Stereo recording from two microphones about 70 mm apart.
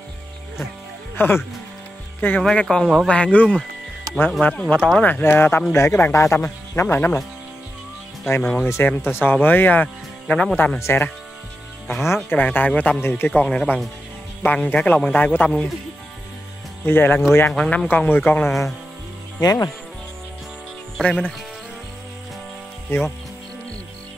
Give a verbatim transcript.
cái mấy cái con mỡ vàng ươm mà mà mà to lắm nè. Tâm để cái bàn tay Tâm nắm lại nắm lại đây mà mọi người xem tôi so với uh, nắm nắm của Tâm xe ra đó. Cái bàn tay của Tâm thì cái con này nó bằng bằng cả cái lòng bàn tay của Tâm luôn. Như vậy là người ăn khoảng năm con mười con là ngán rồi. Ở đây bên đây nhiều không?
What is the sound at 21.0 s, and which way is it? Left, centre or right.
Speech, centre.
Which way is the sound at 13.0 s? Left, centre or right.
Left.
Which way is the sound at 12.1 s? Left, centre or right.
Left.